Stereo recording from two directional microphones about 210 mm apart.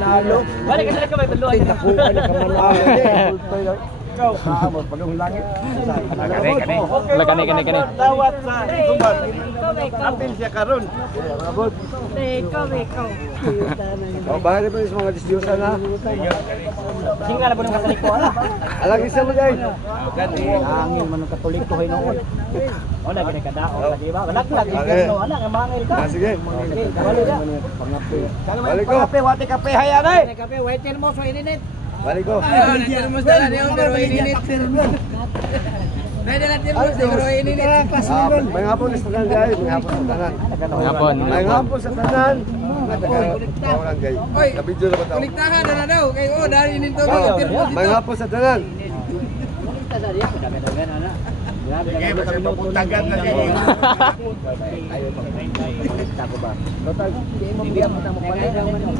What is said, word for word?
Lalo. Balik ka talaga may baluan niya. Nakuha na ka manalo. Ikaw, kaamot, pagong langit. Kani, kani. Wala kani, kani, kani. Tawat sa gubat. Apil siya karon. Ikaw, ikaw. O, bahari pa rin mga disdiyosa na. Singa na po ng katoliko, ala. Alang isa mo guys. Angin mo ng katoliko kayo noon. Wala, gani kadao, di ba? Wala, lagi kayo wala, mangil ka. Sige. Balik ka. Balik ko. Kape, wate kape, hayan ay. Kape, wate mo, so ininit. Balik ko. Nandiyan mo sa dala niyo, pero ininit. Pwede natin mo, pero ininit. May hapon sa tanan guys, may hapon sa tanan. May hapon. May hapon sa tanan. Oy, kuliktahan na na daw. Kaya oh, dahil ininto ko. May hapon sa tanan. Sige, basta paputagan na kayo. Ayaw pa. Tako ba? Total, hindi mo bigyan mo na mo pala.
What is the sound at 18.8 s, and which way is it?
Speech, 5° left (ahead or behind).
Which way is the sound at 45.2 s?
45° left (ahead or behind).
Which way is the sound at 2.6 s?
35° left (ahead or behind).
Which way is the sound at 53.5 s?
25° left (ahead or behind).